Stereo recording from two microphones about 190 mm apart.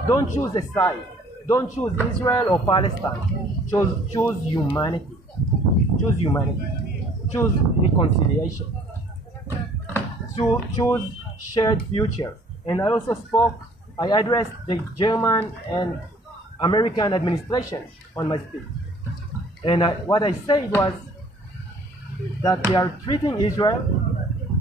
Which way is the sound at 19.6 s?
30° left (ahead or behind).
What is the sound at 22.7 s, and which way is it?
A man's voice, 20° left (ahead or behind).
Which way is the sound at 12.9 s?
15° left (ahead or behind).